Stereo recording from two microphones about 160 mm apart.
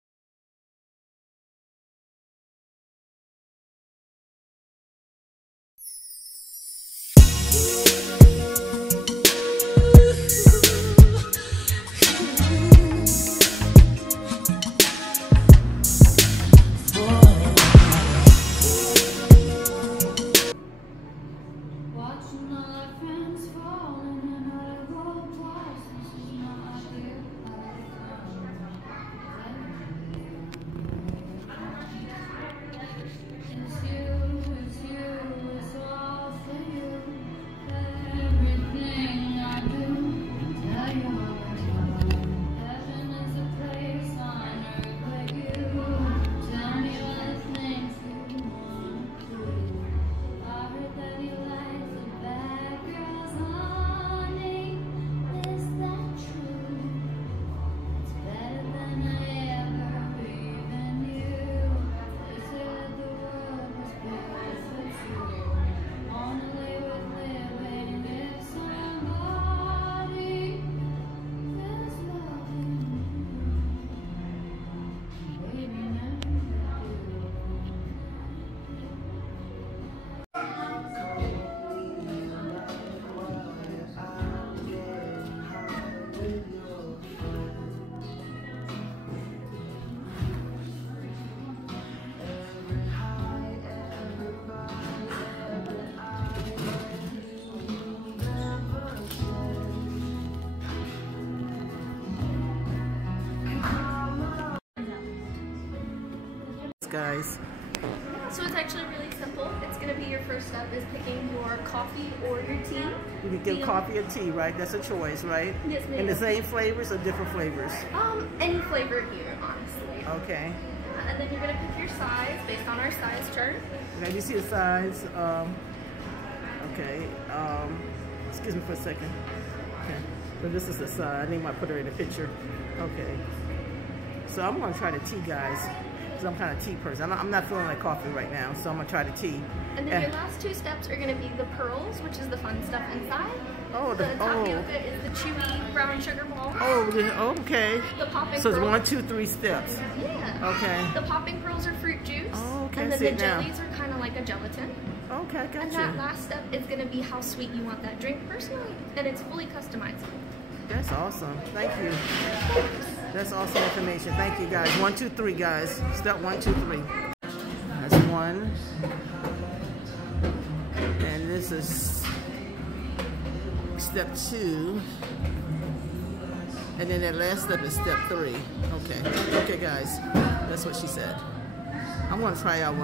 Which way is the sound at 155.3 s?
15° right (ahead or behind).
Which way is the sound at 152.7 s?
10° right (ahead or behind).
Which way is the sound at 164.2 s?
20° right (ahead or behind).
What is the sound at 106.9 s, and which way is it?
Speech, 15° right (ahead or behind).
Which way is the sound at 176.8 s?
25° right (ahead or behind).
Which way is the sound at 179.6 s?
25° right (ahead or behind).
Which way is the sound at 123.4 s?
20° right (ahead or behind).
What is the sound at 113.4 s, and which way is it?
Speech, 20° right (ahead or behind).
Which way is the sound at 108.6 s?
5° right (ahead or behind).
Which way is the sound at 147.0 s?
10° right (ahead or behind).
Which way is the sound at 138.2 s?
15° right (ahead or behind).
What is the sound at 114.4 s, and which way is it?
A woman's voice, 15° right (ahead or behind).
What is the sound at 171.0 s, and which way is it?
Music, 20° right (ahead or behind).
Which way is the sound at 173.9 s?
25° right (ahead or behind).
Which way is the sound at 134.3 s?
15° right (ahead or behind).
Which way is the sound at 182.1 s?
25° right (ahead or behind).